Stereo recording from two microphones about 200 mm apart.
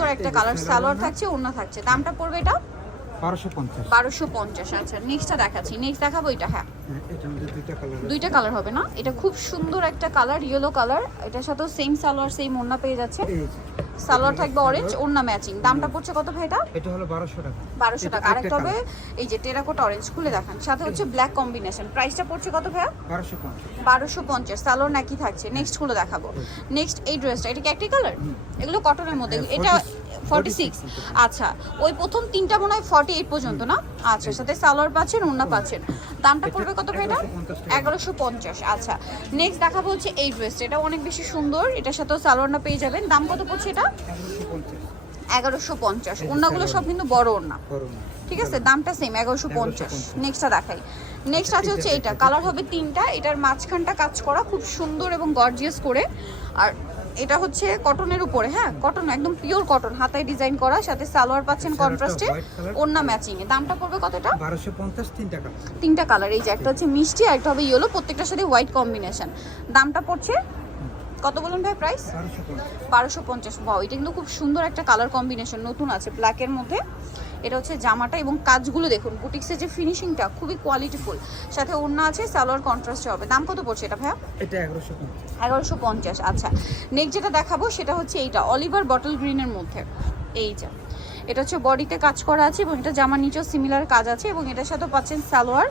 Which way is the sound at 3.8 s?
20° right (ahead or behind).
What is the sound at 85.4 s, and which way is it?
A woman's voice, 5° right (ahead or behind).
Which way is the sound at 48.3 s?
20° right (ahead or behind).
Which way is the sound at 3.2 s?
Centre (ahead or behind).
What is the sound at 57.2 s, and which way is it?
A woman's voice, 25° right (ahead or behind).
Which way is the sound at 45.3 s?
15° right (ahead or behind).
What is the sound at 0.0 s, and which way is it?
A woman's voice, 20° right (ahead or behind).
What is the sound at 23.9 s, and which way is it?
A woman's voice, 15° right (ahead or behind).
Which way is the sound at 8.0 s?
20° right (ahead or behind).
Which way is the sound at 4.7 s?
35° right (ahead or behind).